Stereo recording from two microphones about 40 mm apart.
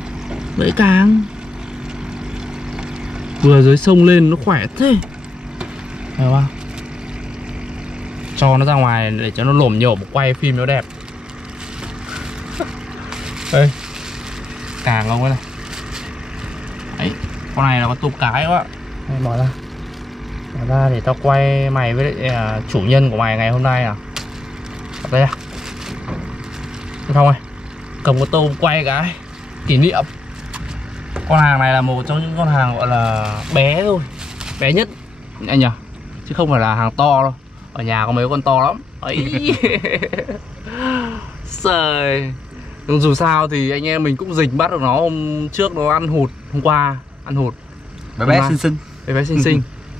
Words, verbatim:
Bẫy càng. Vừa dưới sông lên nó khỏe thế. Thấy không? Cho nó ra ngoài để cho nó lổm nhổm quay phim nó đẹp. Đây, càng không cái này. Đấy, con này là con tôm cái quá. Đây, bỏ ra. Bỏ ra để tao quay mày với lại, uh, chủ nhân của mày ngày hôm nay nào. Bỏ đây à. Không ơi, cầm con tôm quay cái kỷ niệm. Con hàng này là một trong những con hàng gọi là bé thôi, bé nhất anh nhỉ, chứ không phải là hàng to đâu. Ở nhà có mấy con to lắm ấy. Trời. Dù sao thì anh em mình cũng dịch bắt được nó. Hôm trước nó ăn hụt, hôm qua ăn hụt bé bé xinh xinh, bé bé xinh xinh.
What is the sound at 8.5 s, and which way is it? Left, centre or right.
Speech, right.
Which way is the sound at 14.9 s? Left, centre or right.
Right.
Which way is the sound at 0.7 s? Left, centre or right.
Right.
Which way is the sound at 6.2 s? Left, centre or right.
Right.